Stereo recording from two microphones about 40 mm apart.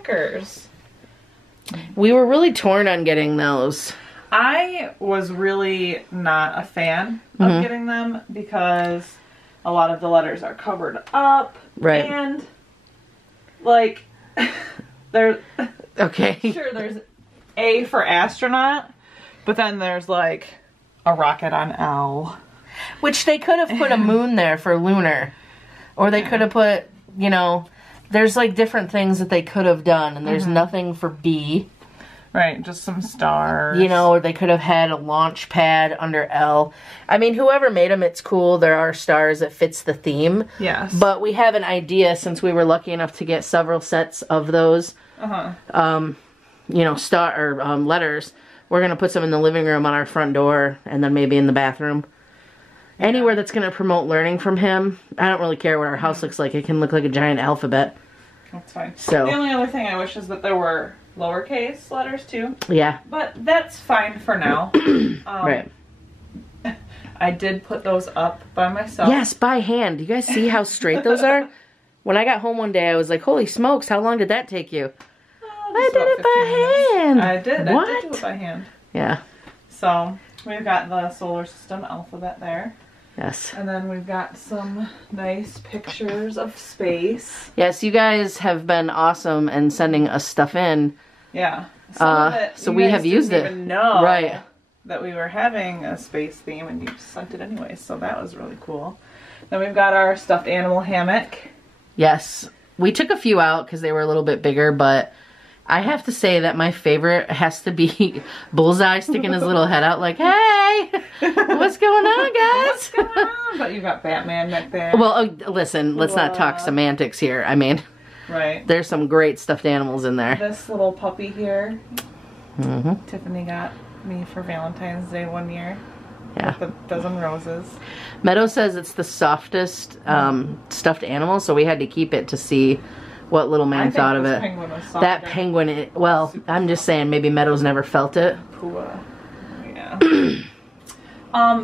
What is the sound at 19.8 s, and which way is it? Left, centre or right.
Speech, right.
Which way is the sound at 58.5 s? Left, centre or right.
Centre.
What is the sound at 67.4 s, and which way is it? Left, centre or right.
Speech, centre.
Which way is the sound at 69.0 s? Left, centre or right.
Centre.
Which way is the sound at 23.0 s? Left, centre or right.
Centre.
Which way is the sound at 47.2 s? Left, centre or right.
Centre.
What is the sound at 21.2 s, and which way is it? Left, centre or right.
Speech, centre.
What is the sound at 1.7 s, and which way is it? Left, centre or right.
Speech, centre.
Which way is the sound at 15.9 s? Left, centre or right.
Centre.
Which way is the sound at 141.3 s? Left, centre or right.
Centre.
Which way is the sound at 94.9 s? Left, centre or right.
Centre.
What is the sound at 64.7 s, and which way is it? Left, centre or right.
Speech, left.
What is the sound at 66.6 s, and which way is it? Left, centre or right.
A woman's voice, centre.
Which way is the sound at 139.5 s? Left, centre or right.
Centre.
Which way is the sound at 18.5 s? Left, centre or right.
Right.